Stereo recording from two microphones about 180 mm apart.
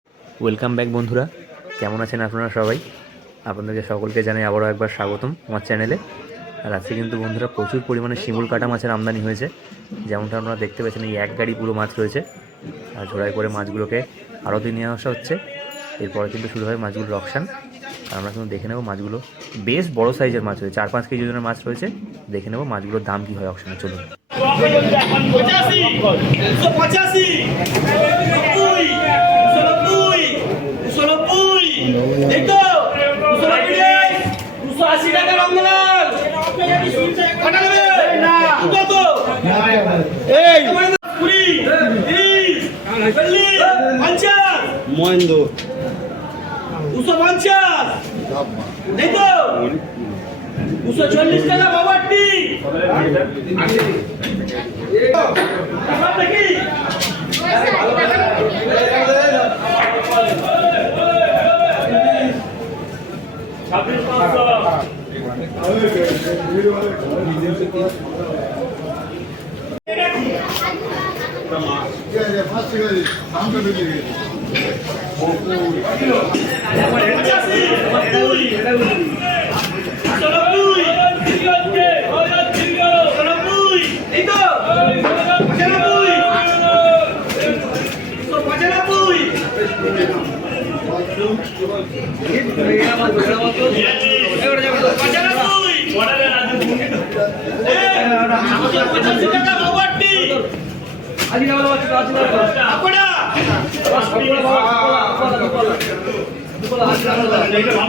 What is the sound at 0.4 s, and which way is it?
Speech, 25° right (ahead or behind).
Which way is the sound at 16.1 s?
10° right (ahead or behind).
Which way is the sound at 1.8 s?
10° right (ahead or behind).